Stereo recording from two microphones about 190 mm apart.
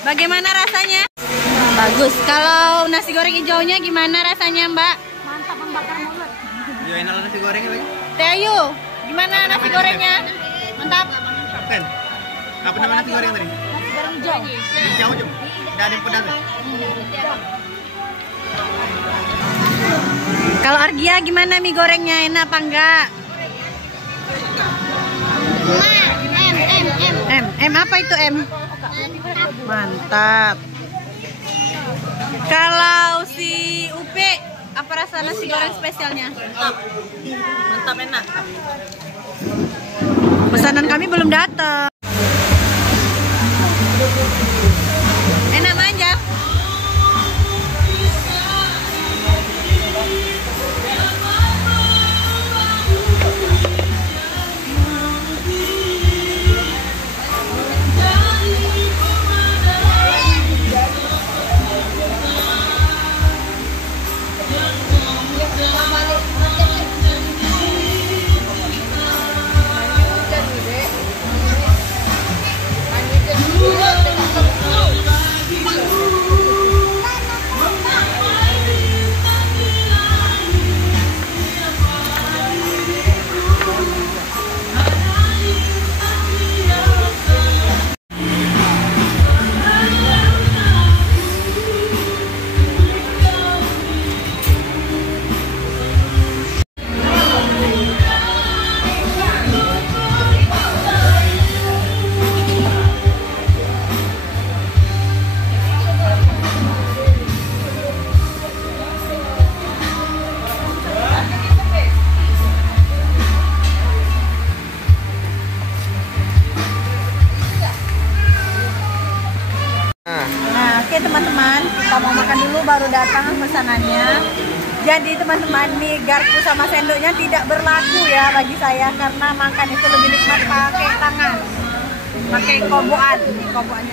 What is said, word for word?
Bagaimana rasanya? Bagus. Kalau nasi goreng hijaunya gimana rasanya, Mbak? Mantap, membakar mulut. Ya, enak nasi gorengnya lagi. Teh Ayu, gimana apa nasi gorengnya? Mantap. Kapten. Apa nama nasi goreng tadi? Nasi goreng hijau. Hijau aja. Enggak ada yang pedas. Kalau Argia gimana mie gorengnya, enak apa enggak? M, M, M. M, M apa itu M? Mantap. Kalau si Upi, apa rasa nasi goreng spesialnya? Mantap. Mantap, enak. Pesanan kami belum datang. Enak manja. Oke teman-teman, kita mau makan dulu baru datang pesanannya. Jadi teman-teman, mie garpu sama sendoknya tidak berlaku ya bagi saya, karena makan itu lebih nikmat pakai tangan, pakai kobokan, kobokannya.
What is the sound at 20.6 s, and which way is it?
A woman's voice, 10° right (ahead or behind).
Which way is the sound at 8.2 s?
Centre (ahead or behind).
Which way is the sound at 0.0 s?
5° right (ahead or behind).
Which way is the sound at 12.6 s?
90° right.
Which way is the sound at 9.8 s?
5° left (ahead or behind).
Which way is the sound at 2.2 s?
5° right (ahead or behind).